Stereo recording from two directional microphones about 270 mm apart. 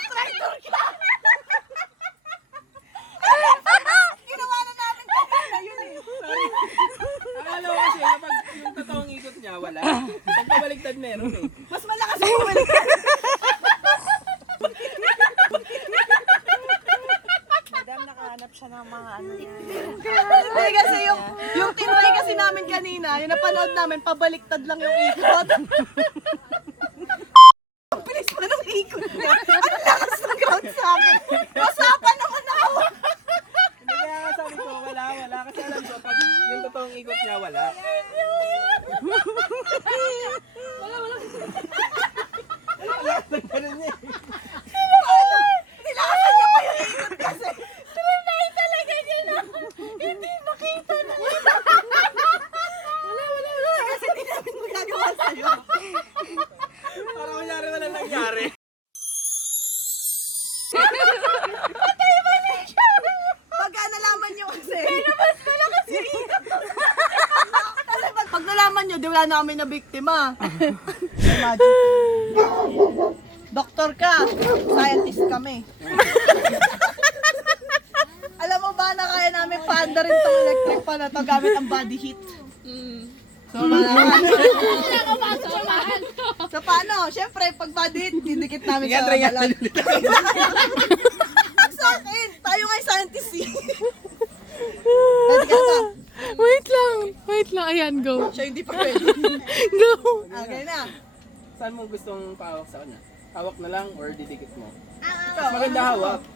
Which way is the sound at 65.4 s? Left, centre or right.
Right.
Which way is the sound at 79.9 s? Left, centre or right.
Centre.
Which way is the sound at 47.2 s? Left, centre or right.
Centre.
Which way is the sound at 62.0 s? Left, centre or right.
Right.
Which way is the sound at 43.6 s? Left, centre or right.
Centre.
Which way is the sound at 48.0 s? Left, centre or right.
Centre.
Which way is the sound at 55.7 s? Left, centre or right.
Centre.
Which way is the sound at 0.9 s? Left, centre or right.
Right.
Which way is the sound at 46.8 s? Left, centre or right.
Centre.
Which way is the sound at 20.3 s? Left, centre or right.
Right.